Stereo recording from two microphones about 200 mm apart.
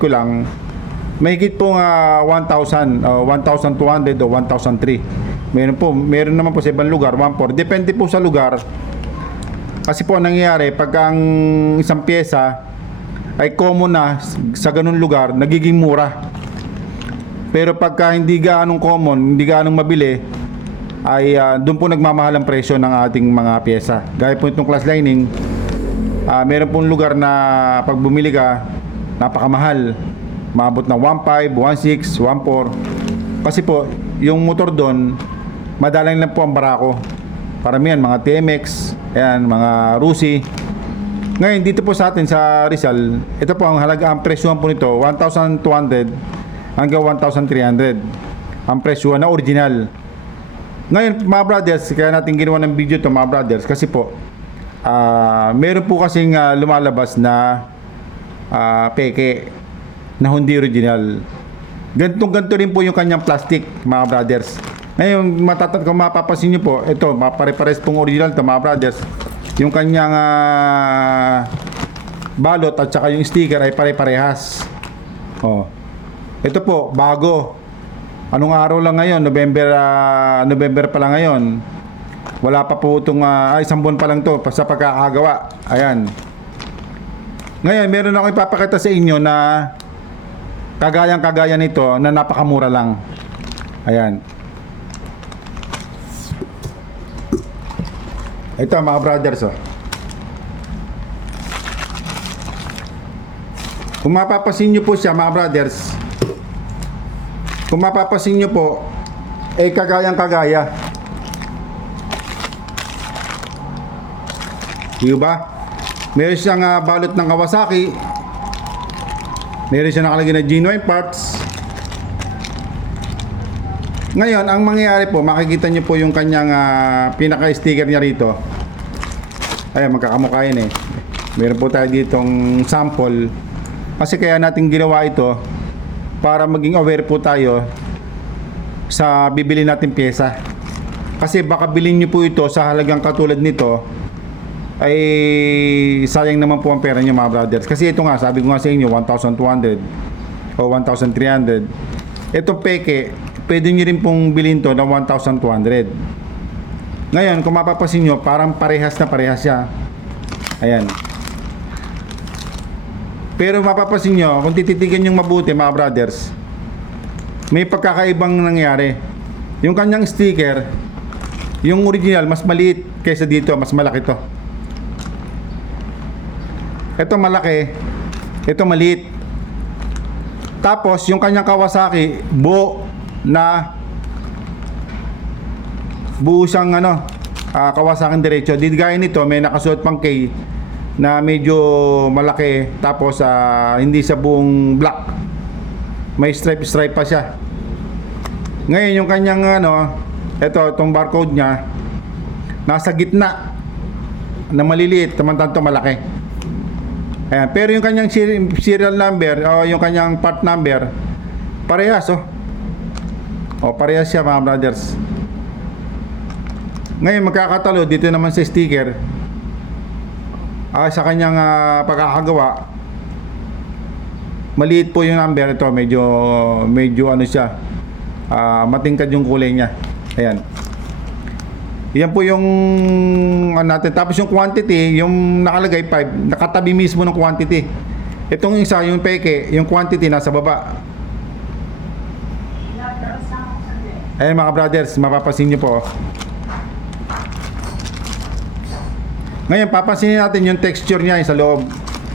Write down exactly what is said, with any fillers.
ko lang, mahigit pong uh, one thousand, uh, one thousand two hundred o one thousand three. Meron po, meron naman po sa ibang lugar, one thousand four. Depende po sa lugar. Kasi po nangyayari, pag ang isang pyesa ay common na sa ganun lugar, nagiging mura. Pero pagka hindi gaanong common, hindi gaanong mabili, ay uh, doon po nagmamahal ang presyo ng ating mga pyesa. Gaya po itong class lining, uh, meron pong lugar na pag bumili ka, napakamahal. Maabot na one five, one six, one four. Kasi po, yung motor doon, madalang lang po ang barako. Paramihan, mga T M X, ayan, mga Rusi. Ngayon, dito po sa atin sa Rizal, ito po ang halaga, ang presyohan po nito, one thousand two hundred hanggang one thousand three hundred. Ang presyohan na original. Ngayon, mga brothers, kaya natin ginawa ng video ito, mga brothers, kasi po, uh, meron po kasing uh, lumalabas na uh, peke, na hindi original. Gantong-ganto rin po yung kanyang plastic, mga brothers. Ngayon, matatat kung mapapansin nyo po, ito, pare-pares pong original ito, mga brothers. Yung kanyang uh, balot at saka yung sticker ay pare-parehas. Oh. Ito po, bago. Anong araw lang ngayon? November, uh, November pa lang ngayon. Wala pa po itong, uh, ay, isang buwan pa lang to sa pagkakagawa. Ayan. Ngayon, meron ako ipapakita sa inyo na kagayang-kagaya nito na napakamura lang. Ayan. Ito mga brothers, oh. Kung mapapasin nyo po siya, mga brothers, kung mapapasin nyo po, eh kagayang-kagaya. Diba? Meron siyang uh, balot ng Kawasaki. Meron siya nakalagay na genuine parts. Ngayon, ang mangyayari po, makikita nyo po yung kanyang uh, pinaka-sticker niya rito. Ayan, magkakamukha yun eh. Meron po tayo ditong sample. Kasi kaya natin ginawa ito para maging aware po tayo sa bibili natin pyesa. Kasi baka bilhin nyo po ito sa halagang katulad nito, ay sayang naman po ang pera nyo, mga brothers. Kasi ito nga, sabi ko nga sa inyo, one thousand two hundred o one thousand three hundred. Ito peke, pwede nyo rin pong bilhin to na one thousand two hundred. Ngayon, kung mapapasin nyo, parang parehas na parehas siya. Ayan. Pero mapapasin nyo, kung tititigan yung mabuti, mga brothers, may pagkakaibang nangyari. Yung kanyang sticker, yung original, mas maliit kaysa dito, mas malaki to. Ito malaki, ito maliit. Tapos, yung kanyang Kawasaki, buo na buo siyang ano, uh, Kawasaki diretso. Di gaya nito, may nakasuot pang K na medyo malaki, tapos uh, hindi sa buong black, may stripe stripe pa siya. Ngayon yung kanyang ano, ito itong barcode nya nasa gitna na maliliit, tamantanto malaki. Ayan. Pero yung kanyang serial number o yung kanyang part number parehas, oh. O parehas siya, mga brothers. Ngayon magkakatalo dito naman sa sticker, ah, sa kanyang uh, pagkakagawa, maliit po yung number. Ito medyo medyo ano siya, uh, matingkad yung kulay niya. Ayan. Yan po yung ano natin. Tapos yung quantity, yung nakalagay five, nakatabi mismo ng quantity. Itong isa, yung peke, yung quantity nasa baba. Ayan, mga brothers, mapapasin nyo po. Ngayon, papansinin natin yung texture niya sa loob.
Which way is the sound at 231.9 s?
55° right (ahead or behind).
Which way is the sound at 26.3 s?
60° right (ahead or behind).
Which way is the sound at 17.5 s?
60° right (ahead or behind).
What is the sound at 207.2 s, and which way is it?
A man's voice, 55° right (ahead or behind).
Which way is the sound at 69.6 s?
60° right (ahead or behind).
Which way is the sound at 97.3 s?
15° left (ahead or behind).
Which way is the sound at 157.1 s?
55° right (ahead or behind).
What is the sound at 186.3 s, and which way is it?
Speech, 60° right (ahead or behind).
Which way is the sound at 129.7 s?
55° right (ahead or behind).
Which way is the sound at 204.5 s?
60° right (ahead or behind).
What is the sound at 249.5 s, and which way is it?
A man's voice, 55° right (ahead or behind).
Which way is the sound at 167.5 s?
60° right (ahead or behind).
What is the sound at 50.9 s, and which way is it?
A man's voice, 60° right (ahead or behind).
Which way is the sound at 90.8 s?
60° right (ahead or behind).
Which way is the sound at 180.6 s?
60° right (ahead or behind).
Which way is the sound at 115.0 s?
55° right (ahead or behind).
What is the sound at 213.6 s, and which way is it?
A man's voice, 60° right (ahead or behind).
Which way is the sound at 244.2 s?
55° right (ahead or behind).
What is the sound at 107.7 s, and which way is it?
A man's voice, 55° right (ahead or behind).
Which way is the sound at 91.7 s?
60° right (ahead or behind).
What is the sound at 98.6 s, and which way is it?
Speech, 35° right (ahead or behind).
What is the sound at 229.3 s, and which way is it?
A man's voice, 55° right (ahead or behind).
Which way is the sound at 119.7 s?
55° right (ahead or behind).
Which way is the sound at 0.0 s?
60° right (ahead or behind).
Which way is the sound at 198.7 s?
60° right (ahead or behind).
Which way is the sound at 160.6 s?
60° right (ahead or behind).